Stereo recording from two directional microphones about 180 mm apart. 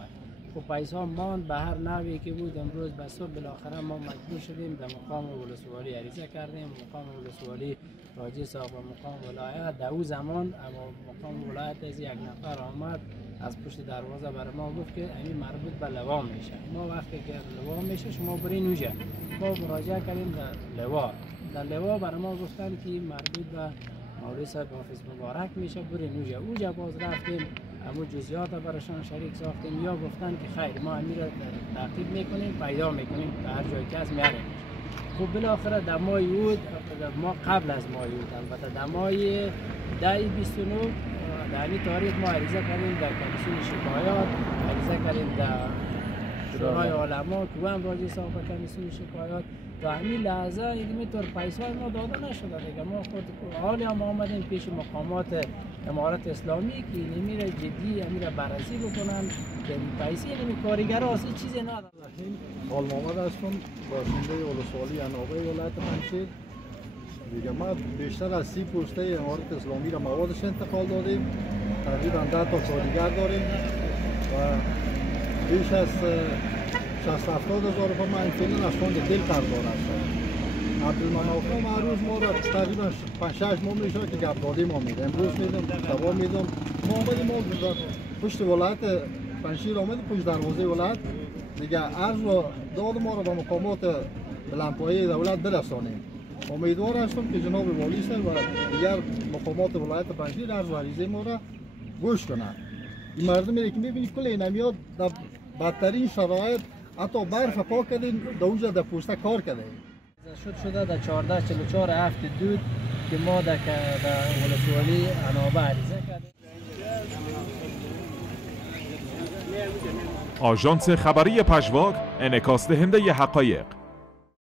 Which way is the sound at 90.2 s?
35° left (ahead or behind).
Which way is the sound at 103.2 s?
35° left (ahead or behind).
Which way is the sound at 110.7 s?
30° left (ahead or behind).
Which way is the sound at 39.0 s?
35° left (ahead or behind).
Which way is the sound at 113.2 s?
25° left (ahead or behind).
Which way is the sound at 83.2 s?
35° left (ahead or behind).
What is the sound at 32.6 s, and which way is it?
Speech, 30° left (ahead or behind).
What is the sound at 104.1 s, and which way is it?
Speech, 35° left (ahead or behind).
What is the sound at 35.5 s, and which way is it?
Speech, 30° left (ahead or behind).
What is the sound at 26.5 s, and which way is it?
Speech, 25° left (ahead or behind).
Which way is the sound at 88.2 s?
35° left (ahead or behind).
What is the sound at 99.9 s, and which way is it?
Speech, 30° left (ahead or behind).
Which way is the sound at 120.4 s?
Centre (ahead or behind).